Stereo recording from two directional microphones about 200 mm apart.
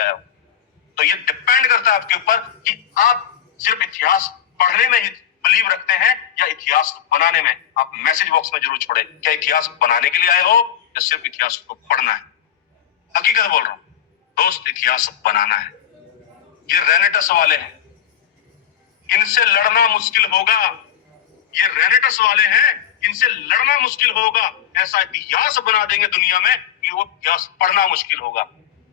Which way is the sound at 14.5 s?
45° left (ahead or behind).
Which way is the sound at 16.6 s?
45° left (ahead or behind).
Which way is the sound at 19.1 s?
45° left (ahead or behind).